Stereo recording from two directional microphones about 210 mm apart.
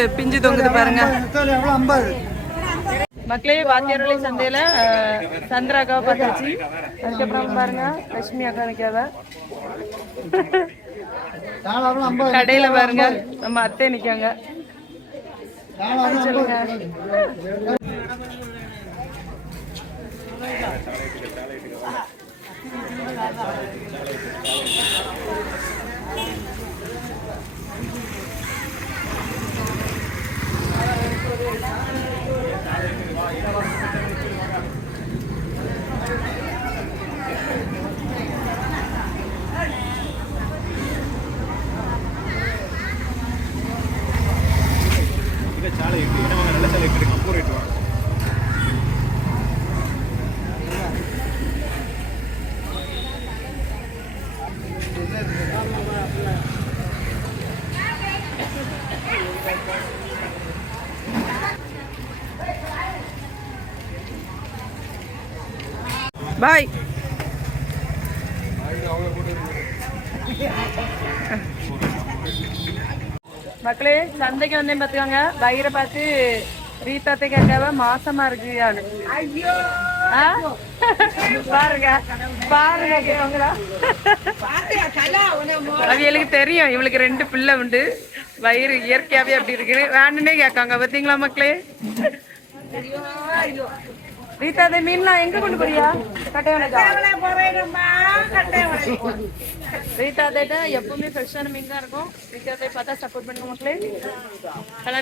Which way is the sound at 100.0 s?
20° left (ahead or behind).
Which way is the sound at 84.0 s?
10° left (ahead or behind).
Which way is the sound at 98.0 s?
15° right (ahead or behind).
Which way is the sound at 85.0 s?
35° right (ahead or behind).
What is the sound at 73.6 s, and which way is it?
A woman's voice, 10° left (ahead or behind).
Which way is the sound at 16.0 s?
15° left (ahead or behind).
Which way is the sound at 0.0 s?
Centre (ahead or behind).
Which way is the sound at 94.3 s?
15° left (ahead or behind).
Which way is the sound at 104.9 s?
Centre (ahead or behind).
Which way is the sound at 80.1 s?
15° left (ahead or behind).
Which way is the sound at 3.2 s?
5° left (ahead or behind).